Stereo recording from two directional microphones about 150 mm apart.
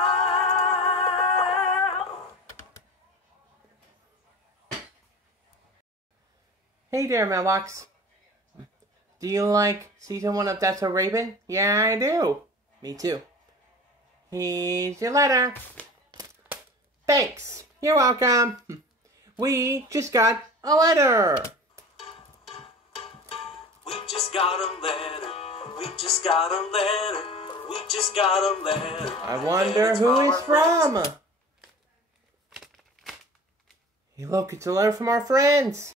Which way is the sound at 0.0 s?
40° left (ahead or behind).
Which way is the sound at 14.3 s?
25° right (ahead or behind).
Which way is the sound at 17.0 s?
20° right (ahead or behind).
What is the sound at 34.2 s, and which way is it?
Speech, 20° right (ahead or behind).